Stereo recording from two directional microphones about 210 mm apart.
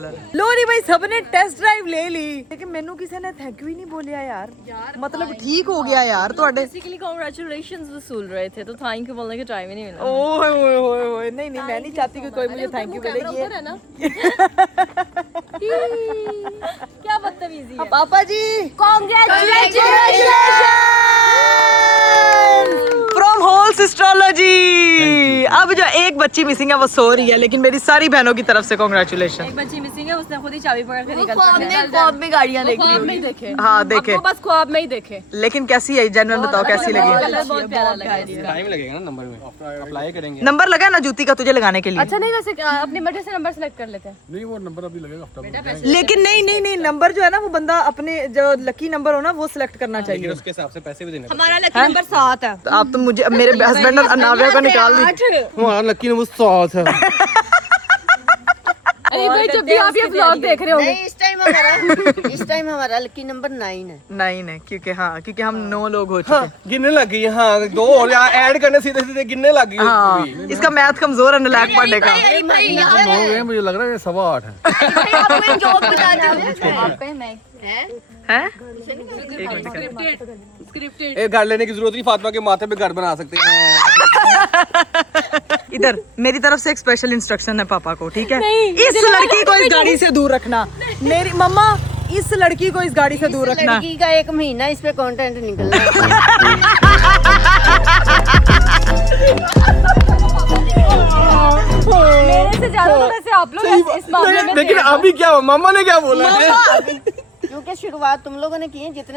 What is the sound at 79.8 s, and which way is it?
Speech, 25° right (ahead or behind).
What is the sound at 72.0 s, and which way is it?
Speech, 50° right (ahead or behind).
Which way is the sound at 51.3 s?
35° right (ahead or behind).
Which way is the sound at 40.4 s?
5° left (ahead or behind).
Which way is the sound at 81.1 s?
Centre (ahead or behind).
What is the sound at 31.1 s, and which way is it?
Speech, 45° right (ahead or behind).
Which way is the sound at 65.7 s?
15° left (ahead or behind).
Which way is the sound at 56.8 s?
15° left (ahead or behind).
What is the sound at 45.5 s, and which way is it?
Speech, 45° right (ahead or behind).